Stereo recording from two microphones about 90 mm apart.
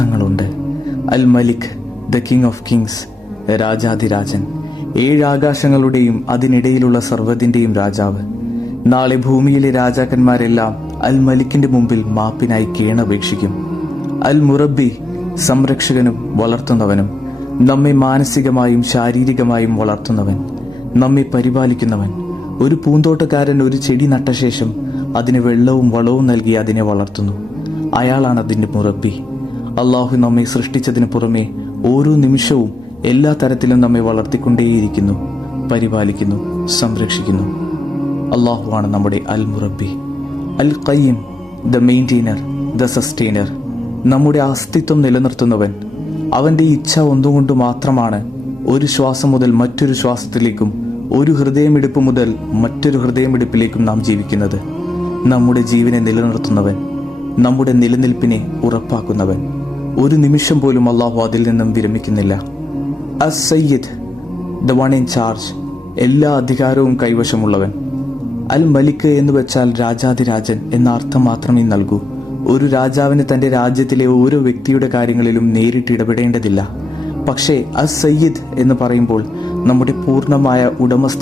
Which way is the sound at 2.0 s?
40° left (ahead or behind).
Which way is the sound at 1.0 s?
50° left (ahead or behind).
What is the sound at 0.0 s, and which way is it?
Music, 45° left (ahead or behind).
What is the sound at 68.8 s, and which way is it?
Speech, 40° left (ahead or behind).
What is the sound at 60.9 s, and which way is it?
Speech, 40° left (ahead or behind).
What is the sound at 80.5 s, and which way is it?
Speech, 45° left (ahead or behind).